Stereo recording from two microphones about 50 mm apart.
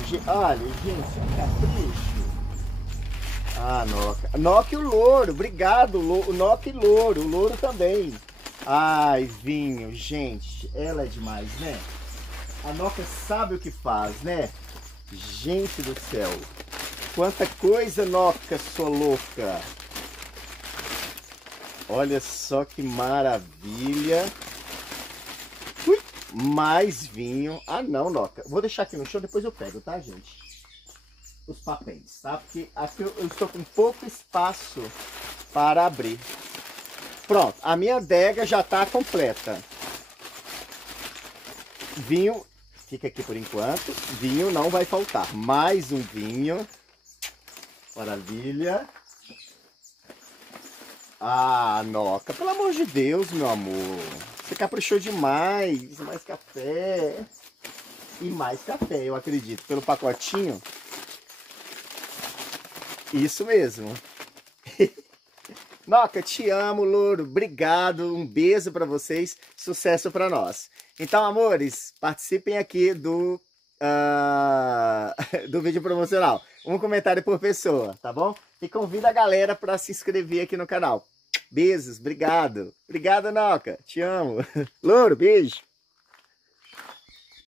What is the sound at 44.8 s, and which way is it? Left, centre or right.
Speech, centre.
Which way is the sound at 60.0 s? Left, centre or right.
Centre.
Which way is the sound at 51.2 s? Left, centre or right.
Left.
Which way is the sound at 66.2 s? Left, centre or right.
Centre.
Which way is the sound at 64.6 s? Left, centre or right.
Centre.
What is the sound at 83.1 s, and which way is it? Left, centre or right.
Speech, centre.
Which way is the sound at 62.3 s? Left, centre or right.
Left.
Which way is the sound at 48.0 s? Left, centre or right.
Centre.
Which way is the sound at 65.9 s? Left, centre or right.
Centre.